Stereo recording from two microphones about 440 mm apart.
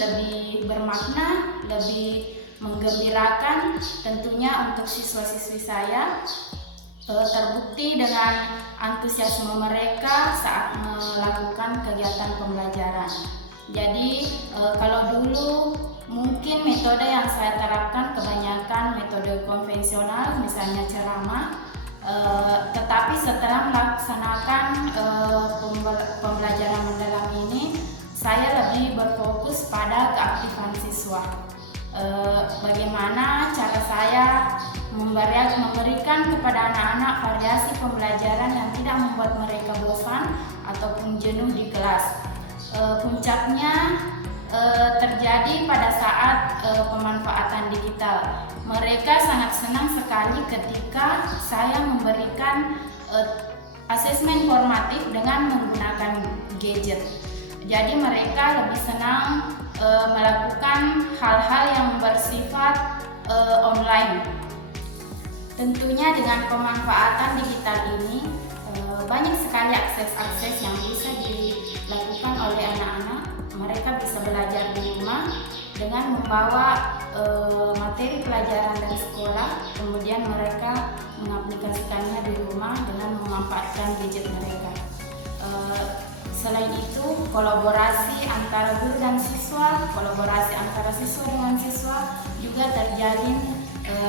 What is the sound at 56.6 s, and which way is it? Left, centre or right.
A woman's voice, left.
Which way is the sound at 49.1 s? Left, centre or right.
Left.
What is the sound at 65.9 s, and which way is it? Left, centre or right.
A woman's voice, left.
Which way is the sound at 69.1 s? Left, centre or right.
Left.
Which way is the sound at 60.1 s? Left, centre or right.
Left.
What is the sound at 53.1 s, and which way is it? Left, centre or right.
A woman's voice, left.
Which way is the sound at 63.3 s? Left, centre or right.
Left.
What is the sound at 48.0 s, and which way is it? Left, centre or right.
Music, left.